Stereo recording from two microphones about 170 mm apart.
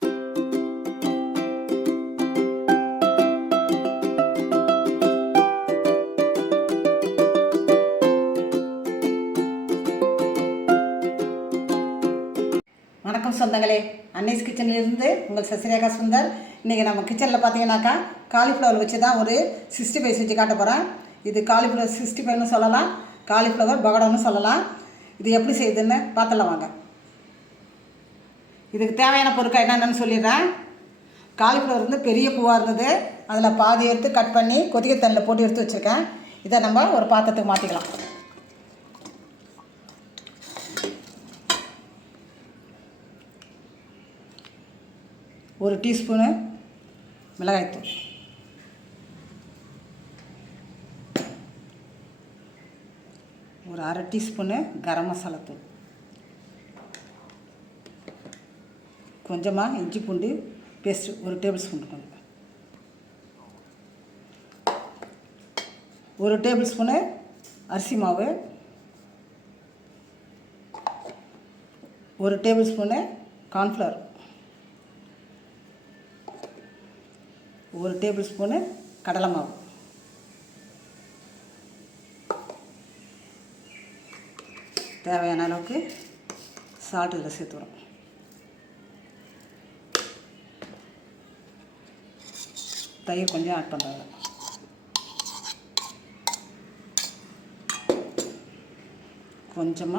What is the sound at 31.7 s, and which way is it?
A woman's voice, 10° left (ahead or behind).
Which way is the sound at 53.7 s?
5° left (ahead or behind).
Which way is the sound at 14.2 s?
10° left (ahead or behind).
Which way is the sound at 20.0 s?
15° left (ahead or behind).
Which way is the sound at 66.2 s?
5° left (ahead or behind).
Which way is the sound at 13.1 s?
10° left (ahead or behind).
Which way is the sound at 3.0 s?
20° right (ahead or behind).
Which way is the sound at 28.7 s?
10° left (ahead or behind).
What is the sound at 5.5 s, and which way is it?
Music, centre (ahead or behind).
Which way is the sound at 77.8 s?
5° left (ahead or behind).